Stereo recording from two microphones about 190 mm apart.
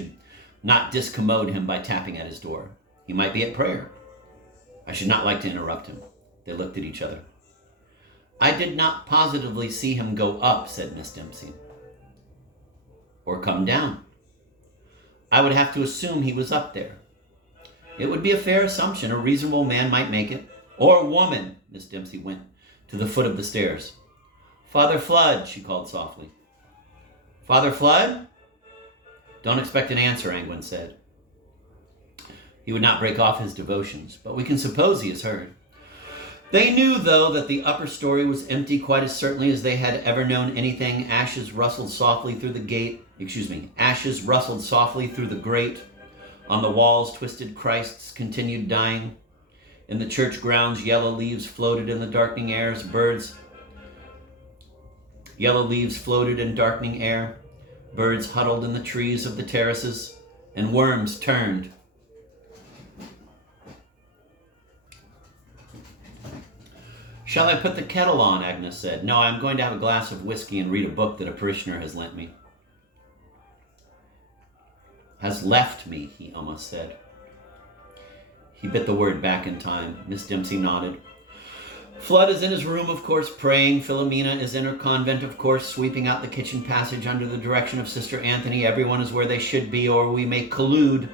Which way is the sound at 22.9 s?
60° right (ahead or behind).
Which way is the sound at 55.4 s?
60° right (ahead or behind).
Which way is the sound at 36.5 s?
60° right (ahead or behind).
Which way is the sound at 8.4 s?
60° right (ahead or behind).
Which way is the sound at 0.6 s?
60° right (ahead or behind).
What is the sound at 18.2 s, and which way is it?
Speech, 60° right (ahead or behind).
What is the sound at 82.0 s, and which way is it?
Speech, 60° right (ahead or behind).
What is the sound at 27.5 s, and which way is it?
Speech, 60° right (ahead or behind).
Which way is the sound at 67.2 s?
60° right (ahead or behind).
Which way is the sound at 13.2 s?
60° right (ahead or behind).